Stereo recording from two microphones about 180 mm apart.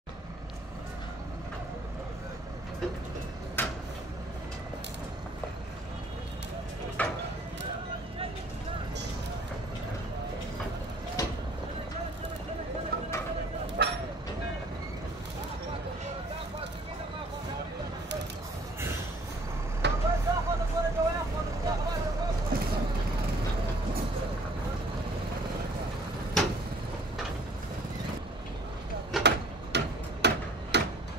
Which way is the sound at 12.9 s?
60° right (ahead or behind).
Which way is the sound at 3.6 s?
10° left (ahead or behind).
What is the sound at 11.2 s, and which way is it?
Vehicle, 20° left (ahead or behind).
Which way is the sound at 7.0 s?
10° left (ahead or behind).